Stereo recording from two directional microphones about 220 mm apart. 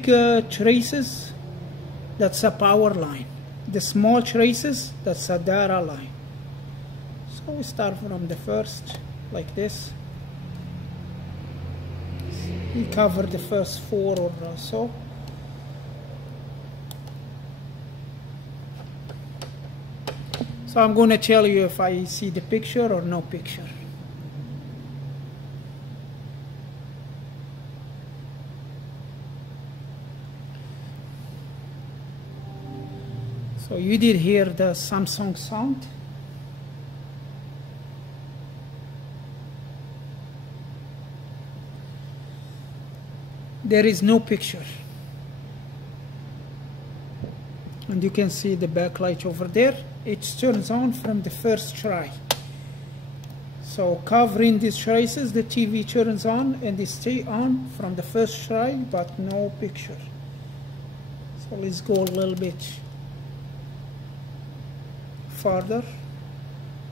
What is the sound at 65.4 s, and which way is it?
Speech, 35° left (ahead or behind).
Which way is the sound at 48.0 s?
35° left (ahead or behind).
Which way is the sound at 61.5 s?
30° left (ahead or behind).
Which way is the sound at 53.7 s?
35° left (ahead or behind).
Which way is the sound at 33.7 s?
40° left (ahead or behind).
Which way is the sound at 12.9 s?
30° left (ahead or behind).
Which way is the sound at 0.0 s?
30° left (ahead or behind).